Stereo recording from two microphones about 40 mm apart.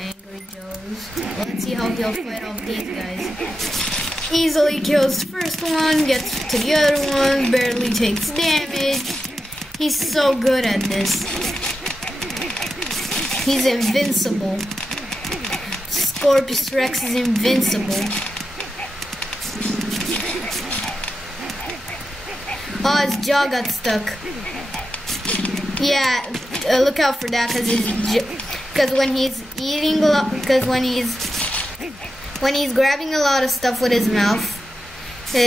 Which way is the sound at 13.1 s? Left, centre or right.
Centre.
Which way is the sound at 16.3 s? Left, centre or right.
Centre.